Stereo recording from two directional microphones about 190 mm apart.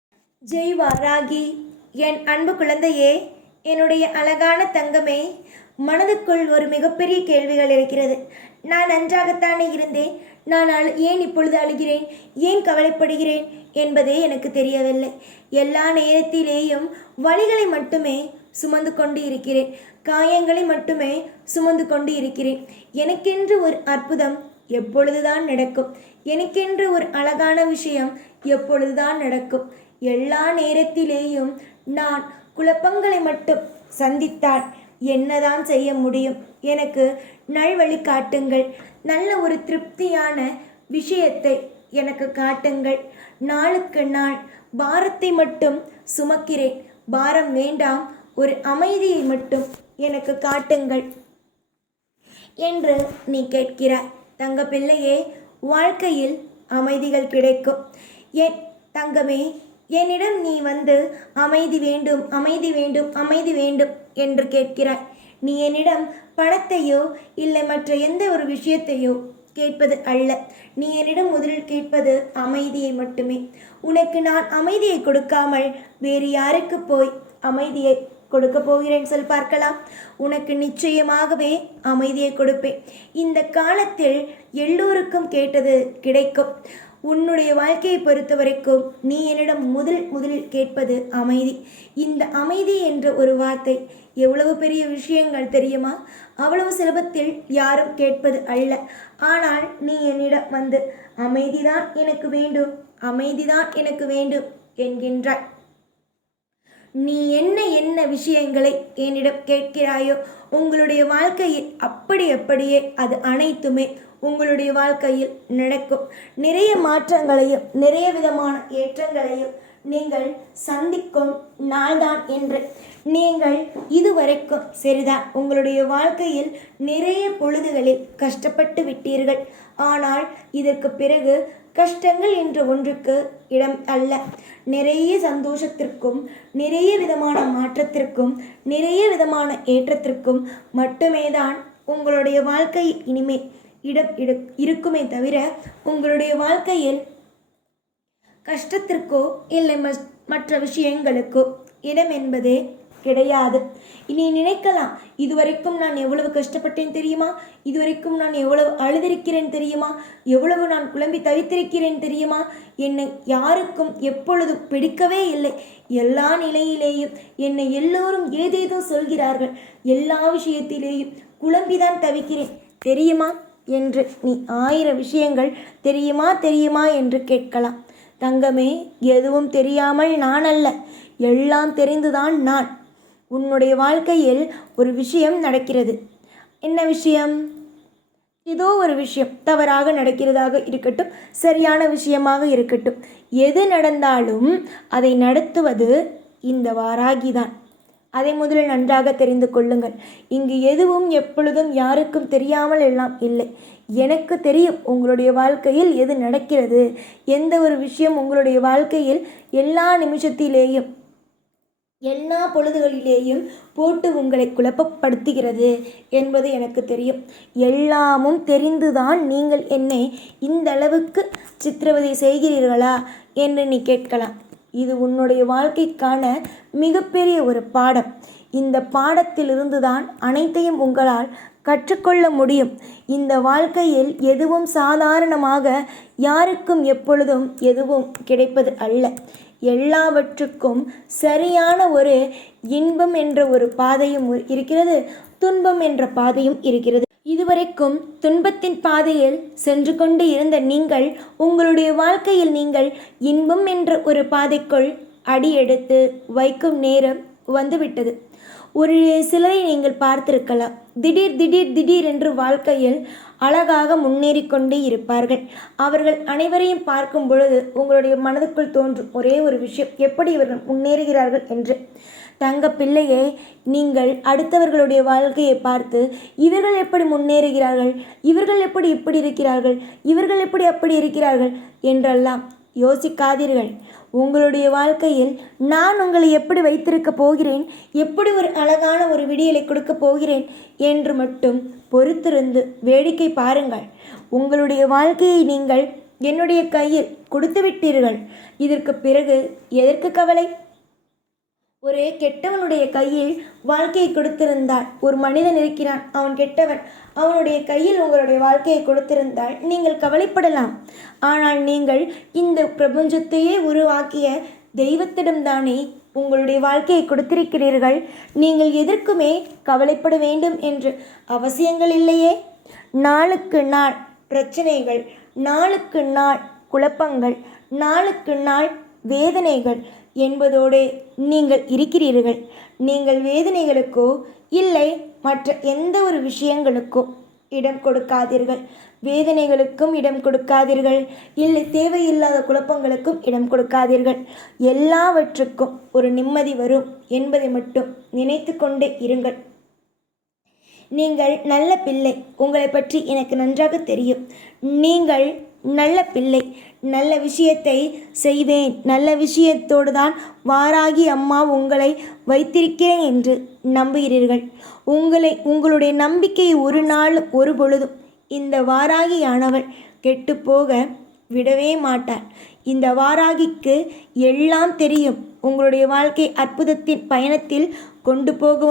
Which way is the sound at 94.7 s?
45° left (ahead or behind).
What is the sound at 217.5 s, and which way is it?
A woman's voice, 15° left (ahead or behind).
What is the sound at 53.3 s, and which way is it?
A woman's voice, 45° left (ahead or behind).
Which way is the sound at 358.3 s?
25° left (ahead or behind).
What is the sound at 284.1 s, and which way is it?
A woman's voice, 20° left (ahead or behind).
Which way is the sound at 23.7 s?
45° left (ahead or behind).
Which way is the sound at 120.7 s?
30° left (ahead or behind).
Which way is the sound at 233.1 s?
15° left (ahead or behind).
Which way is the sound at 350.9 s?
40° left (ahead or behind).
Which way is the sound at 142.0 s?
35° left (ahead or behind).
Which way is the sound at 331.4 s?
25° left (ahead or behind).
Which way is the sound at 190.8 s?
20° left (ahead or behind).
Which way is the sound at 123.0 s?
40° left (ahead or behind).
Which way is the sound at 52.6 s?
35° left (ahead or behind).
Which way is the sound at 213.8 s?
35° left (ahead or behind).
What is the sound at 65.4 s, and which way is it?
A woman's voice, 35° left (ahead or behind).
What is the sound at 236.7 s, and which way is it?
Speech, 10° left (ahead or behind).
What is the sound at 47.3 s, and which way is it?
A woman's voice, 45° left (ahead or behind).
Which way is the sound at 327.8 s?
30° left (ahead or behind).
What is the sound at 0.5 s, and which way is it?
Child singing, 45° left (ahead or behind).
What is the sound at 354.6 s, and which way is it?
A woman's voice, 30° left (ahead or behind).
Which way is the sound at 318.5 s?
25° left (ahead or behind).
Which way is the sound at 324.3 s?
40° left (ahead or behind).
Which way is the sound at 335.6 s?
40° left (ahead or behind).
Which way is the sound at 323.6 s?
25° left (ahead or behind).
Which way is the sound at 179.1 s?
20° left (ahead or behind).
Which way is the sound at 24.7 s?
45° left (ahead or behind).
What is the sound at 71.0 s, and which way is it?
A woman's voice, 45° left (ahead or behind).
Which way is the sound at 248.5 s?
Centre (ahead or behind).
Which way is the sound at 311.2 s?
5° left (ahead or behind).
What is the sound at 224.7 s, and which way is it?
A woman's voice, 25° left (ahead or behind).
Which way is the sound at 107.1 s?
50° left (ahead or behind).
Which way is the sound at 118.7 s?
40° left (ahead or behind).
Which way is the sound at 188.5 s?
20° left (ahead or behind).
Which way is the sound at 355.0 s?
25° left (ahead or behind).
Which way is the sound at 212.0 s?
30° left (ahead or behind).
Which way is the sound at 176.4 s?
Centre (ahead or behind).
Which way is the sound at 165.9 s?
40° left (ahead or behind).